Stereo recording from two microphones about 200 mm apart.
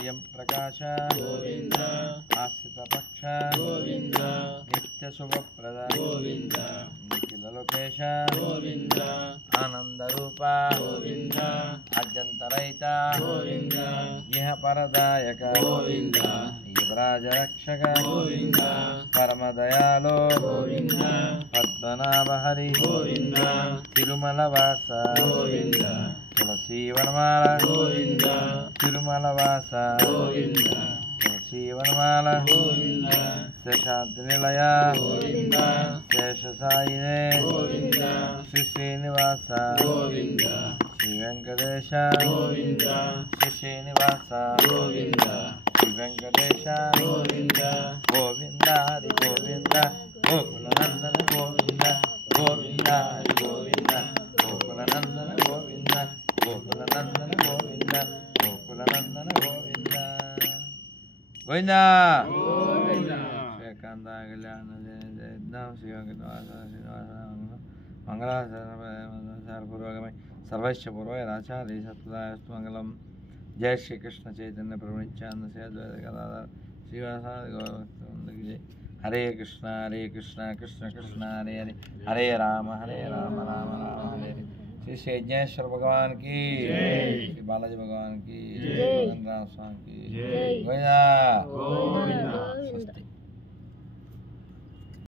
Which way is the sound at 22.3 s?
15° left (ahead or behind).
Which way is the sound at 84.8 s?
50° right (ahead or behind).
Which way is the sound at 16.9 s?
50° left (ahead or behind).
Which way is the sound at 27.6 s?
50° left (ahead or behind).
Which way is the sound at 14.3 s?
40° left (ahead or behind).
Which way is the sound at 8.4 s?
45° left (ahead or behind).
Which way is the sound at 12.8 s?
Centre (ahead or behind).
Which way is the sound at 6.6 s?
45° left (ahead or behind).